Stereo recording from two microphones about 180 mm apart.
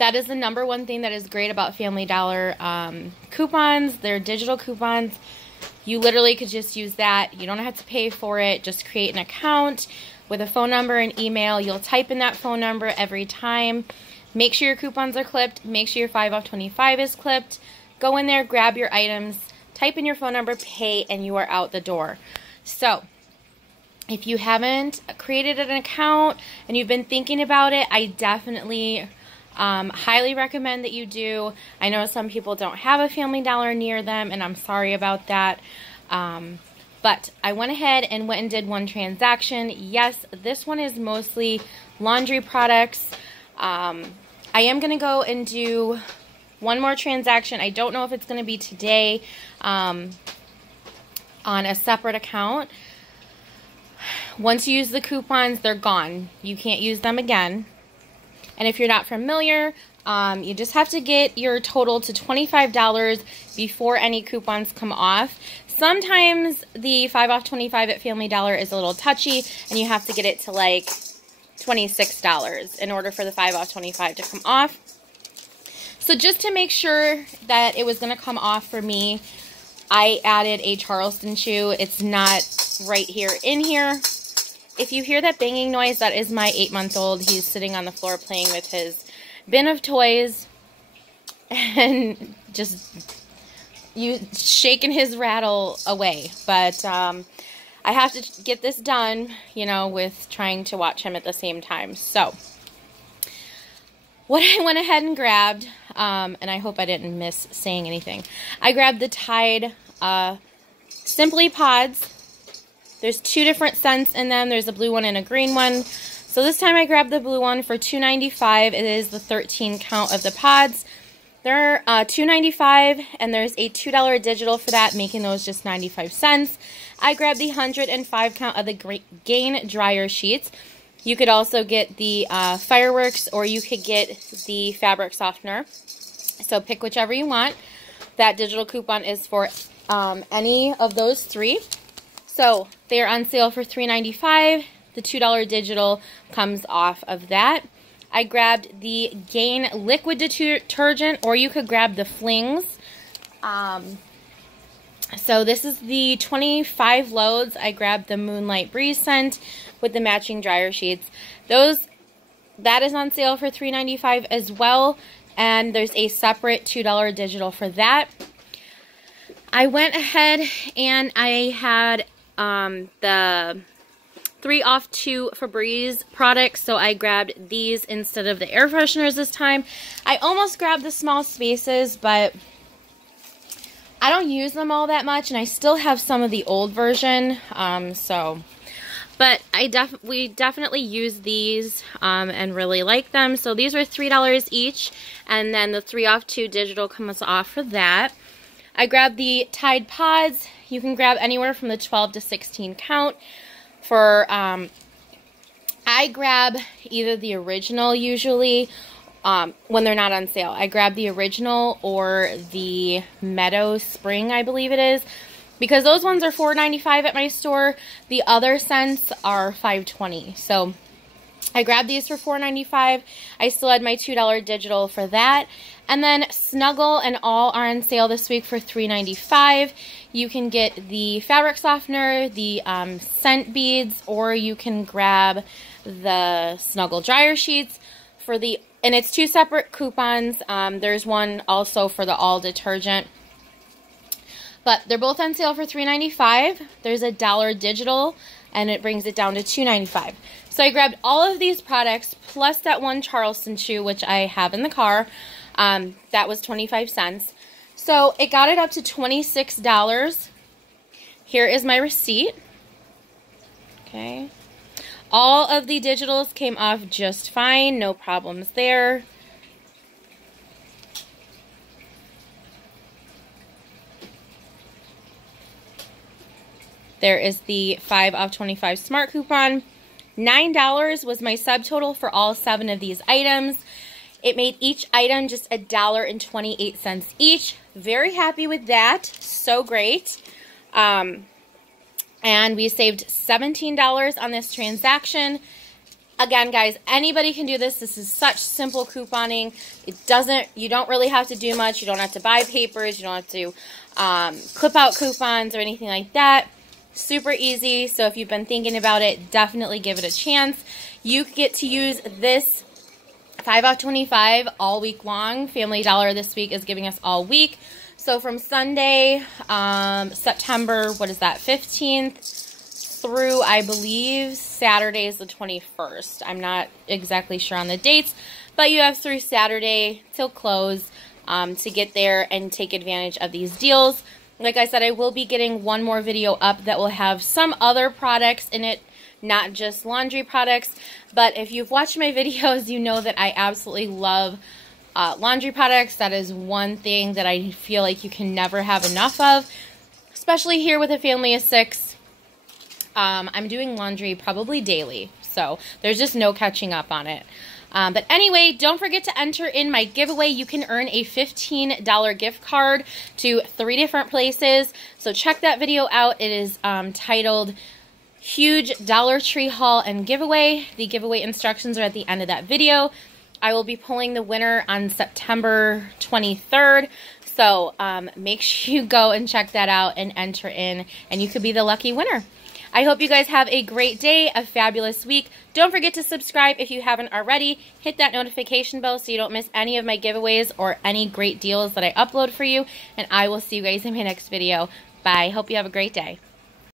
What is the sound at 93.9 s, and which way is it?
Speech, 25° left (ahead or behind).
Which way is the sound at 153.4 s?
15° left (ahead or behind).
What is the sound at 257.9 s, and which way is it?
A woman's voice, 15° left (ahead or behind).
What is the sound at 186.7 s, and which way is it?
Speech, 5° left (ahead or behind).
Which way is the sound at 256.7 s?
5° left (ahead or behind).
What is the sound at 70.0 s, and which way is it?
A woman's voice, 5° left (ahead or behind).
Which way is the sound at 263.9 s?
Centre (ahead or behind).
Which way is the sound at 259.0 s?
5° left (ahead or behind).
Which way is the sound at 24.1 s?
5° left (ahead or behind).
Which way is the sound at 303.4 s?
10° left (ahead or behind).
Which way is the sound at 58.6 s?
5° left (ahead or behind).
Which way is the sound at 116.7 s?
10° left (ahead or behind).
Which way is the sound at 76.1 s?
10° left (ahead or behind).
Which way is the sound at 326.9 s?
5° left (ahead or behind).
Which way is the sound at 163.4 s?
5° left (ahead or behind).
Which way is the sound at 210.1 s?
5° left (ahead or behind).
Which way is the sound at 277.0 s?
5° left (ahead or behind).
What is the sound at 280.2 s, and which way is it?
A woman's voice, 5° left (ahead or behind).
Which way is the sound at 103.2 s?
5° left (ahead or behind).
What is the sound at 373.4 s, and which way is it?
A woman's voice, 5° left (ahead or behind).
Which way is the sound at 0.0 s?
5° left (ahead or behind).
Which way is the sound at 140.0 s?
20° left (ahead or behind).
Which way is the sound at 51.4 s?
5° left (ahead or behind).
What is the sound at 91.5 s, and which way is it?
A woman's voice, 5° left (ahead or behind).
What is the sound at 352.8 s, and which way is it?
A woman's voice, 5° left (ahead or behind).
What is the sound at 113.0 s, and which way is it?
A woman's voice, 10° left (ahead or behind).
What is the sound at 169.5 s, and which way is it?
A woman's voice, 10° left (ahead or behind).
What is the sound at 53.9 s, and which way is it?
A woman's voice, 5° left (ahead or behind).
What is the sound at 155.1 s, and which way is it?
A woman's voice, 5° left (ahead or behind).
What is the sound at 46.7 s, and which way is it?
A woman's voice, centre (ahead or behind).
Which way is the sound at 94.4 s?
Centre (ahead or behind).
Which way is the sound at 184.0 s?
5° left (ahead or behind).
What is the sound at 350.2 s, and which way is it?
A woman's voice, centre (ahead or behind).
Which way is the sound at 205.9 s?
5° left (ahead or behind).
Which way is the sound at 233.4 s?
5° left (ahead or behind).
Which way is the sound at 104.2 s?
5° left (ahead or behind).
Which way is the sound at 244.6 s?
5° left (ahead or behind).